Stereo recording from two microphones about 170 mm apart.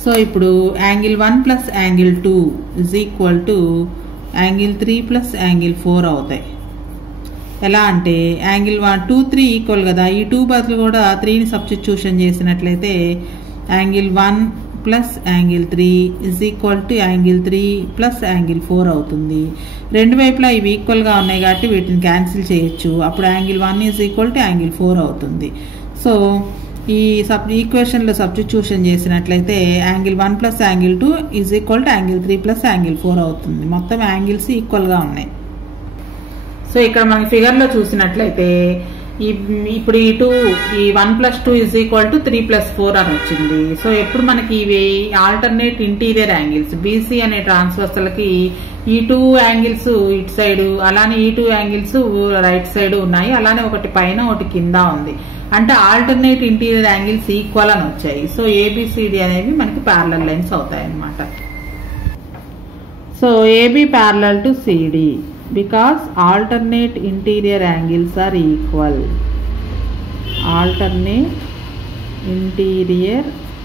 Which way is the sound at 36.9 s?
35° right (ahead or behind).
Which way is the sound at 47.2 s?
35° right (ahead or behind).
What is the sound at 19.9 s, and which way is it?
A woman's voice, 70° right (ahead or behind).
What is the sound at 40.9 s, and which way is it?
A woman's voice, 35° right (ahead or behind).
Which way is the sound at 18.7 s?
75° right (ahead or behind).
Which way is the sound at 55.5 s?
30° right (ahead or behind).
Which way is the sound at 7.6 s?
70° right (ahead or behind).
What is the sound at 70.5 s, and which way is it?
A woman's voice, 50° right (ahead or behind).